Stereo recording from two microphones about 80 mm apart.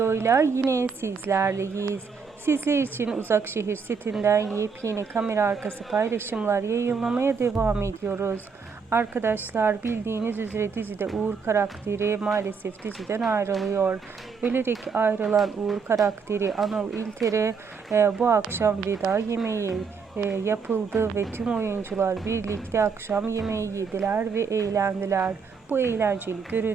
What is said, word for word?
Yine sizlerleyiz. Sizler için Uzakşehir setinden yepyeni kamera arkası paylaşımlar yayınlamaya devam ediyoruz. Arkadaşlar, bildiğiniz üzere dizide Uğur karakteri maalesef diziden ayrılıyor. Ölerek ayrılan Uğur karakteri Anıl İlter'e e, bu akşam veda yemeği e, yapıldı ve tüm oyuncular birlikte akşam yemeği yediler ve eğlendiler. Bu eğlenceli görüntü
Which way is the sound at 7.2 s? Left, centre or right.
Right.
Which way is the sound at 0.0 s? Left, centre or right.
Right.